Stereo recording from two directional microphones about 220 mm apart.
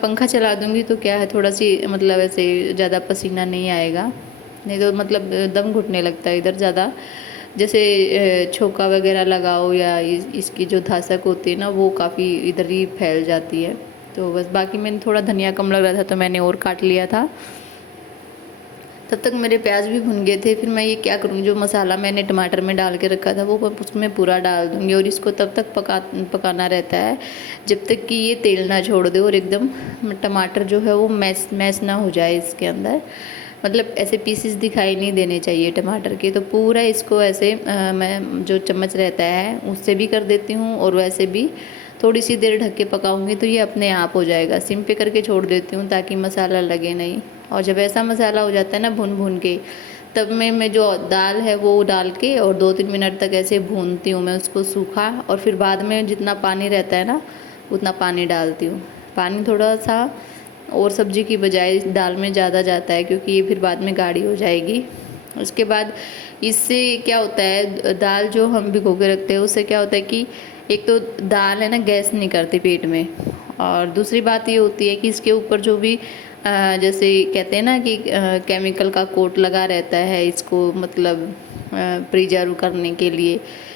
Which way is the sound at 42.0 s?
35° left (ahead or behind).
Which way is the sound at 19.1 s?
40° left (ahead or behind).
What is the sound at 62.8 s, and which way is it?
A woman's voice, 35° left (ahead or behind).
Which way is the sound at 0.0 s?
35° left (ahead or behind).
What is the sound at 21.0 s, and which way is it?
A woman's voice, 35° left (ahead or behind).